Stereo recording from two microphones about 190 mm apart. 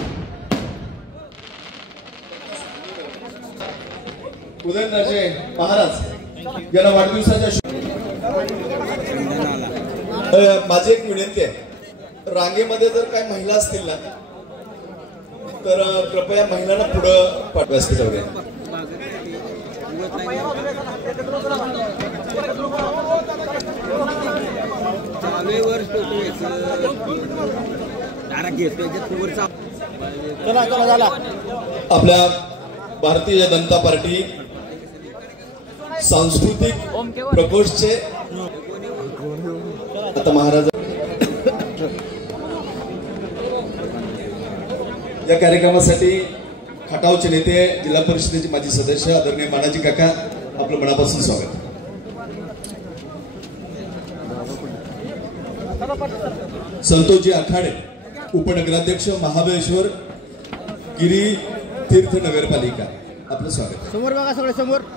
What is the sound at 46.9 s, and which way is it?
A man's voice, 45° left (ahead or behind).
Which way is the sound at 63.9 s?
50° left (ahead or behind).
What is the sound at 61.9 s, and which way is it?
A man's voice, 50° left (ahead or behind).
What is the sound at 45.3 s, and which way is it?
A man's voice, 55° left (ahead or behind).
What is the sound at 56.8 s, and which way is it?
A man's voice, 55° left (ahead or behind).